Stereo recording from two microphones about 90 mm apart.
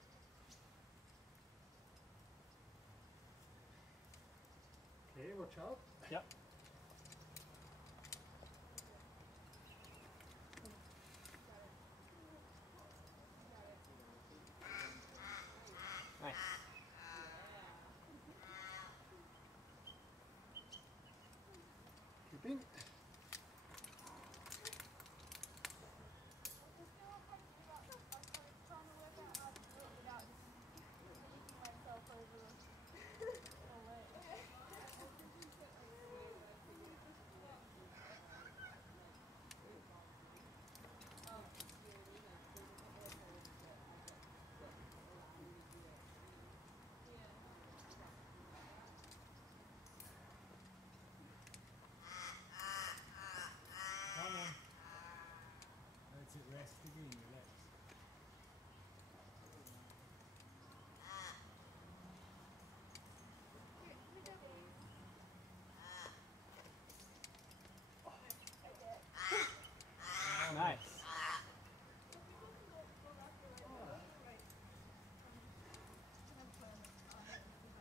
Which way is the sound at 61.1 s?
40° left (ahead or behind).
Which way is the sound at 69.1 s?
35° left (ahead or behind).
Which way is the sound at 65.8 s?
35° left (ahead or behind).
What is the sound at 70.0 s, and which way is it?
Sheep, 30° left (ahead or behind).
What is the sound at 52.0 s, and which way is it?
Crow, 40° left (ahead or behind).